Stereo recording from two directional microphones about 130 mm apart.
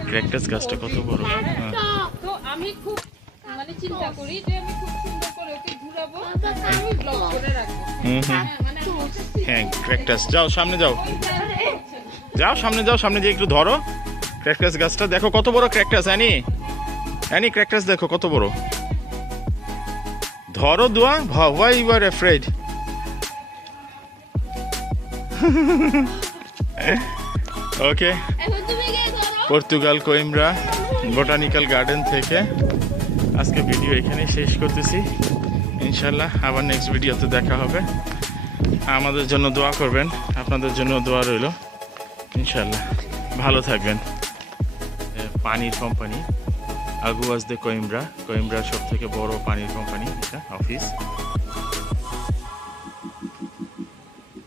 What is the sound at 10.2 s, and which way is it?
Speech, 35° left (ahead or behind).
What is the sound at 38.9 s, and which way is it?
Speech, 40° left (ahead or behind).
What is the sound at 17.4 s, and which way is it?
Speech, 15° left (ahead or behind).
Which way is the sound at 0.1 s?
10° left (ahead or behind).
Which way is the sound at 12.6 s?
5° left (ahead or behind).